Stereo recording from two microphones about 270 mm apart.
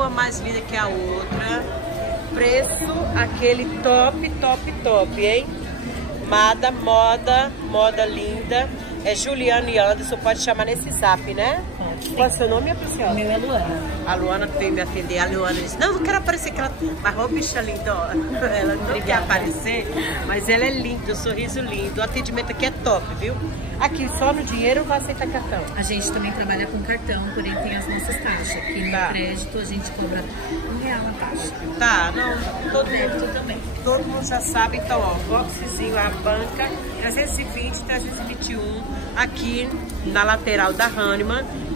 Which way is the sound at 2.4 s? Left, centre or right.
Centre.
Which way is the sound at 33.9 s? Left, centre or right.
Centre.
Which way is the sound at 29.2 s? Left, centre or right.
Right.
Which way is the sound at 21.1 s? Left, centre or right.
Centre.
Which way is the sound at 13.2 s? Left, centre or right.
Right.